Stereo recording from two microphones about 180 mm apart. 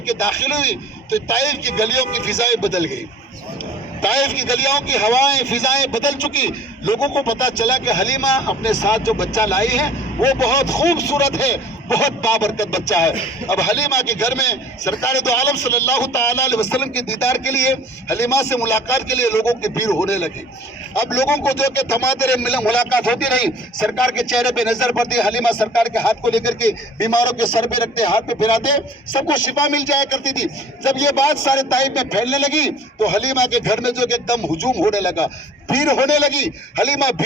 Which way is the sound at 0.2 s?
15° left (ahead or behind).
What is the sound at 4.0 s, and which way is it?
A man's voice, 10° left (ahead or behind).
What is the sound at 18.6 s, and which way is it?
A man's voice, 15° left (ahead or behind).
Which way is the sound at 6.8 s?
25° left (ahead or behind).